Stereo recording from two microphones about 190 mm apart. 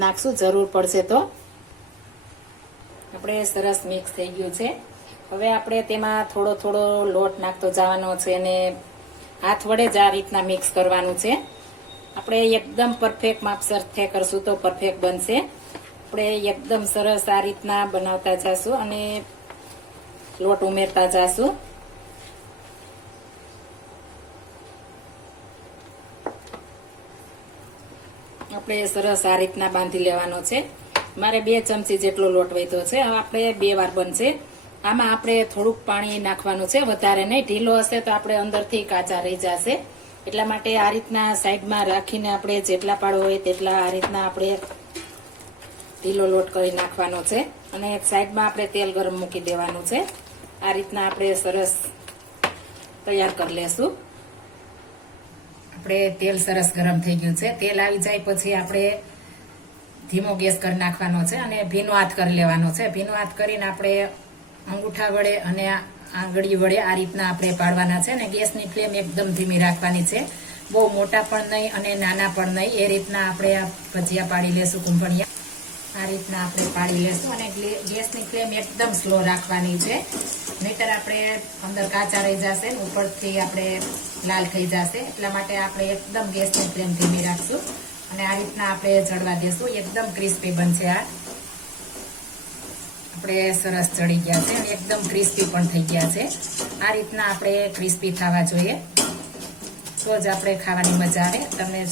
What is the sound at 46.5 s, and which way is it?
Speech, 40° right (ahead or behind).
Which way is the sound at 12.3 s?
35° right (ahead or behind).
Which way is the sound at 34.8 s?
45° right (ahead or behind).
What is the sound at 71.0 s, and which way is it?
Speech, 60° right (ahead or behind).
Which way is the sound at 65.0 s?
65° right (ahead or behind).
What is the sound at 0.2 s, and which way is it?
A woman's voice, 35° right (ahead or behind).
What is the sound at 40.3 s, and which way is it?
A woman's voice, 40° right (ahead or behind).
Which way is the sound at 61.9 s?
60° right (ahead or behind).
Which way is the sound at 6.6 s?
20° right (ahead or behind).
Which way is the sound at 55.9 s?
55° right (ahead or behind).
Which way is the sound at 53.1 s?
45° right (ahead or behind).